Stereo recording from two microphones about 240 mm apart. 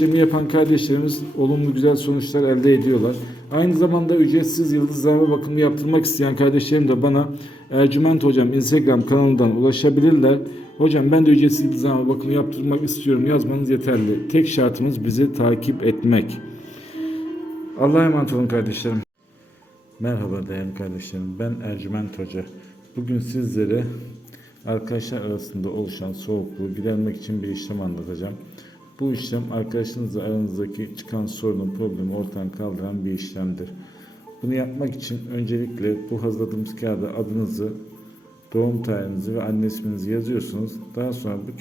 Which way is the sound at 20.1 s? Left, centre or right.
Centre.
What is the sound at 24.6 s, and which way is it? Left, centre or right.
A man's voice, centre.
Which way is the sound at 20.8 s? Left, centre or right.
Centre.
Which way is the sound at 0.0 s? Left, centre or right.
Left.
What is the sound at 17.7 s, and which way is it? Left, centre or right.
A man's voice, centre.